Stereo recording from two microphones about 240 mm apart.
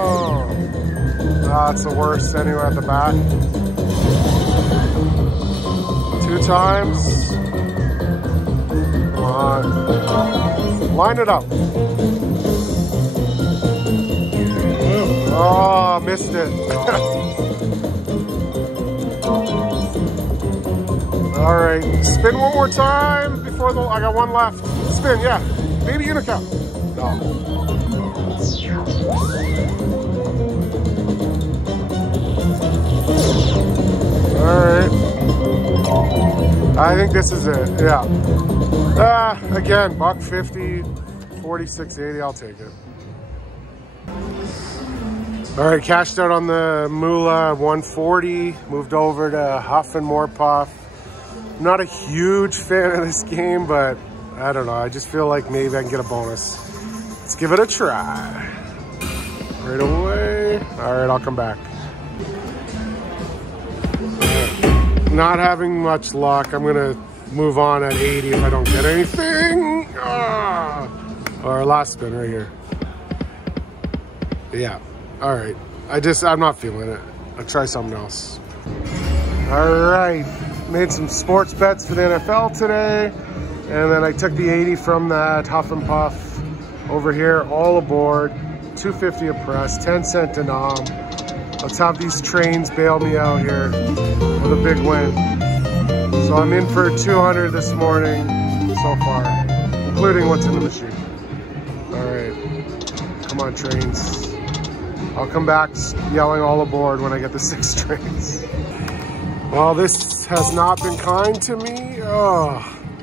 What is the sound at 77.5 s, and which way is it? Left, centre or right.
Speech, centre.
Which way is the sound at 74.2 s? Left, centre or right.
Centre.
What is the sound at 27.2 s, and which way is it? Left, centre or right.
Music, left.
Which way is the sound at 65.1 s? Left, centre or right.
Centre.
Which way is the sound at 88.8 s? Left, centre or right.
Centre.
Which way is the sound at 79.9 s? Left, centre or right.
Centre.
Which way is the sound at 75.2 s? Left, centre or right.
Centre.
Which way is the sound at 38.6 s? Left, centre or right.
Left.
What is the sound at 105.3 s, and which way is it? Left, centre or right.
Speech, centre.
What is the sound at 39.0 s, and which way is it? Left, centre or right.
Speech, centre.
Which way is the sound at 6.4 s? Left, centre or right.
Centre.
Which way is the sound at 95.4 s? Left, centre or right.
Centre.